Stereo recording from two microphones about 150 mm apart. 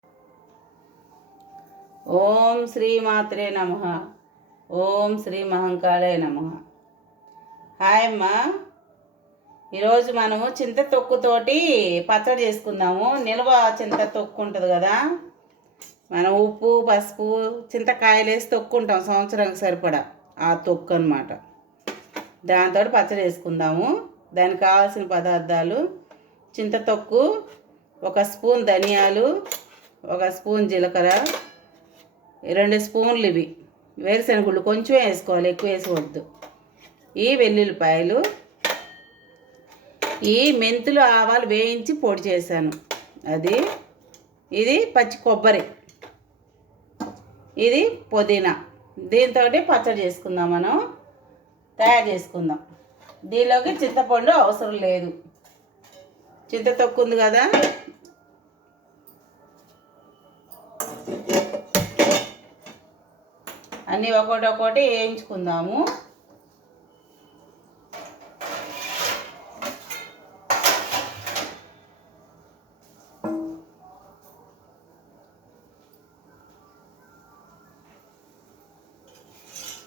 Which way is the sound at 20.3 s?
70° right (ahead or behind).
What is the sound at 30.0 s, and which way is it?
Speech, 65° right (ahead or behind).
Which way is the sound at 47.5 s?
70° right (ahead or behind).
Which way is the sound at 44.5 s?
75° right (ahead or behind).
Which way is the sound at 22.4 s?
65° right (ahead or behind).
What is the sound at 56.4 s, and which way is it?
Speech, 60° right (ahead or behind).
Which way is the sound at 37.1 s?
70° right (ahead or behind).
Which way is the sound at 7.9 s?
50° right (ahead or behind).